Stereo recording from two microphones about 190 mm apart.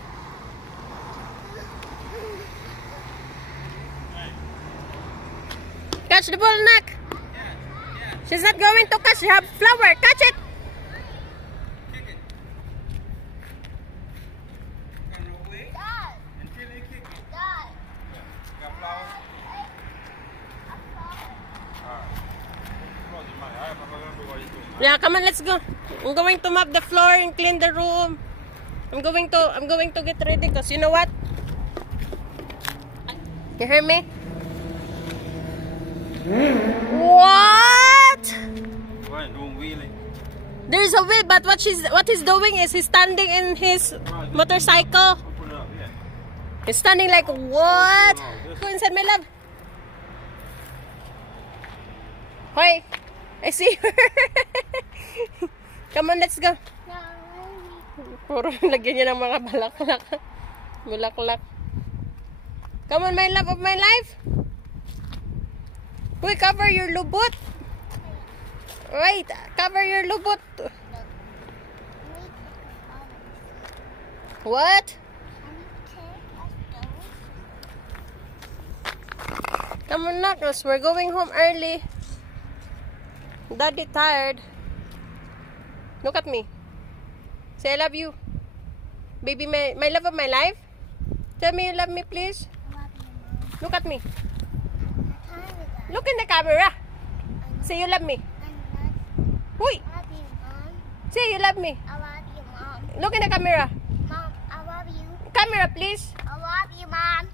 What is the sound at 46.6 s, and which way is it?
Speech, 25° right (ahead or behind).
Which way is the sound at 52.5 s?
15° right (ahead or behind).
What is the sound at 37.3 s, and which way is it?
Music, 10° right (ahead or behind).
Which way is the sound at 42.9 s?
25° right (ahead or behind).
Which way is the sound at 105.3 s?
5° right (ahead or behind).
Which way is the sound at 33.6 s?
15° right (ahead or behind).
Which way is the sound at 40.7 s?
25° right (ahead or behind).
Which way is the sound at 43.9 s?
35° right (ahead or behind).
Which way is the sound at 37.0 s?
10° left (ahead or behind).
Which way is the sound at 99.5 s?
10° right (ahead or behind).